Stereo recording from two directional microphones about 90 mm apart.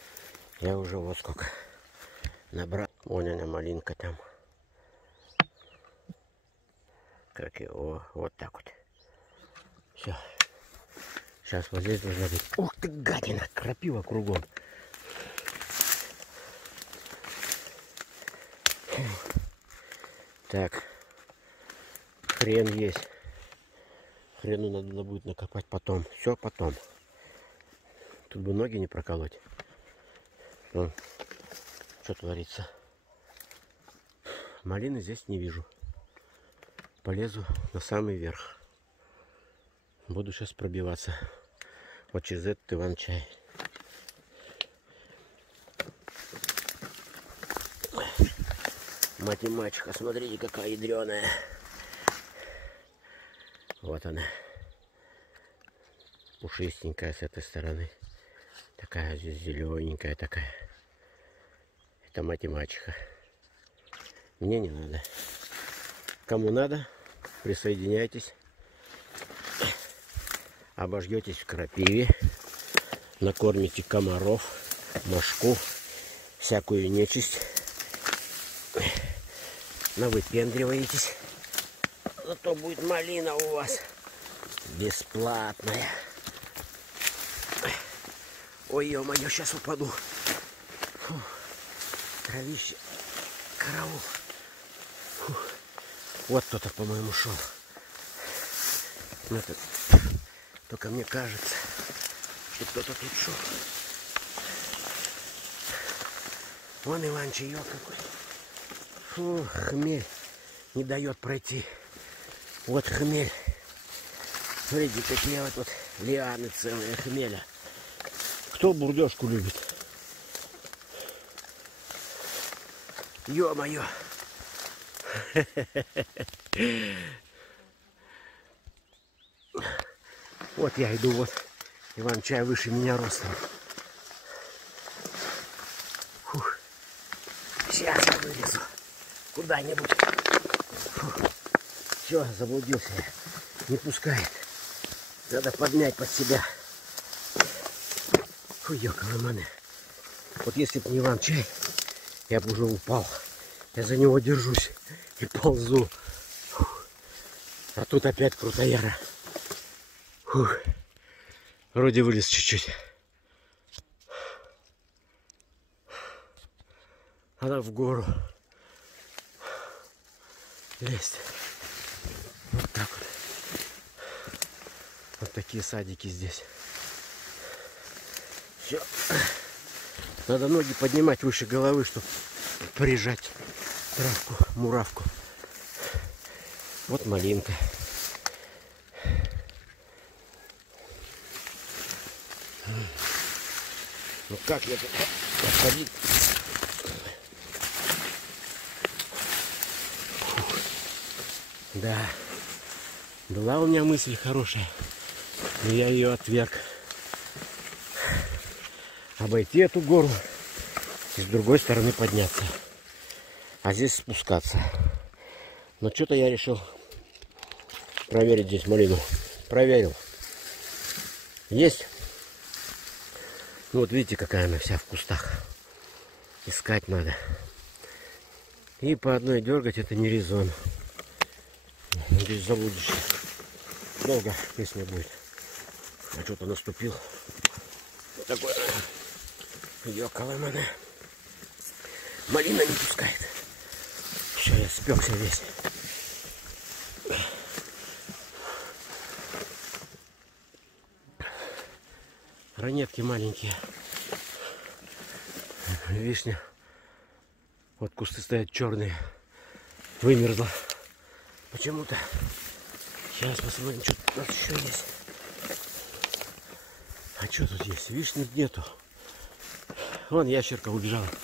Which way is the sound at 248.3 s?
50° right (ahead or behind).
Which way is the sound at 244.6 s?
35° right (ahead or behind).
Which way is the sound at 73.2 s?
80° right.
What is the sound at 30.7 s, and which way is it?
Speech, 25° right (ahead or behind).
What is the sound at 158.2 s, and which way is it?
Speech, 45° right (ahead or behind).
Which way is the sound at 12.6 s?
40° left (ahead or behind).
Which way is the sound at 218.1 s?
60° right (ahead or behind).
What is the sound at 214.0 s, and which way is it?
Speech, 50° right (ahead or behind).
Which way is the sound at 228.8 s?
25° right (ahead or behind).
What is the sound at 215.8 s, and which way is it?
Speech, 60° right (ahead or behind).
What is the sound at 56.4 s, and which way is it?
Speech, 25° right (ahead or behind).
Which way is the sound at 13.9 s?
35° left (ahead or behind).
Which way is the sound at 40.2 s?
65° right (ahead or behind).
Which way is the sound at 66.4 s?
45° right (ahead or behind).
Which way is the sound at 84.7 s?
50° right (ahead or behind).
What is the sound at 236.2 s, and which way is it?
Speech, 40° right (ahead or behind).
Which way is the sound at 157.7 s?
40° right (ahead or behind).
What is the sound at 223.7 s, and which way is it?
Speech, 30° right (ahead or behind).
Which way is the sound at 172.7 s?
10° left (ahead or behind).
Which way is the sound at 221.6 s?
50° right (ahead or behind).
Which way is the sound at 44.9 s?
80° right.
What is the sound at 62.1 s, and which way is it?
Speech, 20° right (ahead or behind).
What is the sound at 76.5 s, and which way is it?
Speech, 40° right (ahead or behind).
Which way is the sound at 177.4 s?
15° right (ahead or behind).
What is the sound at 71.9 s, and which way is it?
Speech, 30° right (ahead or behind).